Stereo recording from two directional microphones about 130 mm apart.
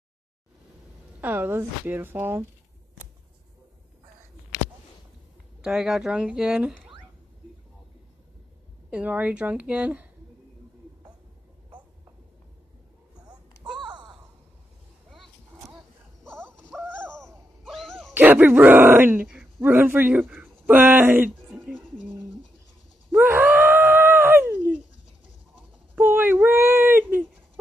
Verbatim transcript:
Oh, this is beautiful. Did I got drunk again? Is Mari drunk again? Cappy, run! Run for your butt! Run! Boy, run!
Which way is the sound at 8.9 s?
10° right (ahead or behind).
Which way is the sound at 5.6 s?
5° right (ahead or behind).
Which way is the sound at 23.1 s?
15° right (ahead or behind).